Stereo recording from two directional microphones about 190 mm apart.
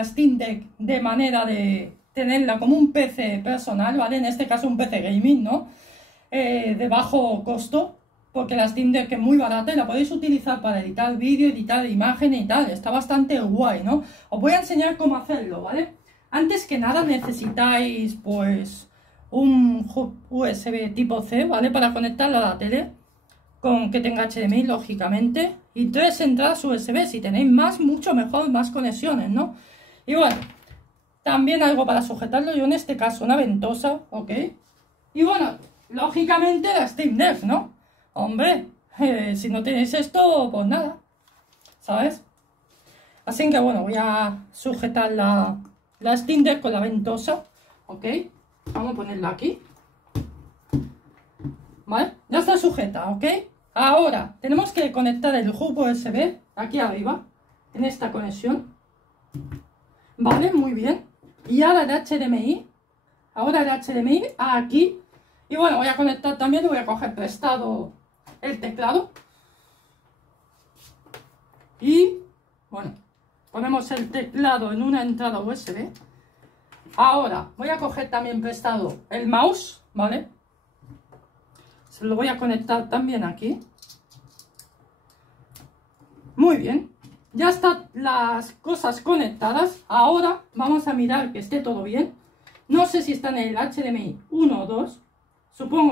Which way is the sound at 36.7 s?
40° right (ahead or behind).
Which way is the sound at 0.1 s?
40° right (ahead or behind).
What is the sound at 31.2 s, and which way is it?
A woman's voice, 35° right (ahead or behind).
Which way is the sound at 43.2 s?
35° right (ahead or behind).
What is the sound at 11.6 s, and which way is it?
A woman's voice, 45° right (ahead or behind).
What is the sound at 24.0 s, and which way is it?
A woman's voice, 45° right (ahead or behind).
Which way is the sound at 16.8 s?
35° right (ahead or behind).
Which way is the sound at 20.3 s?
40° right (ahead or behind).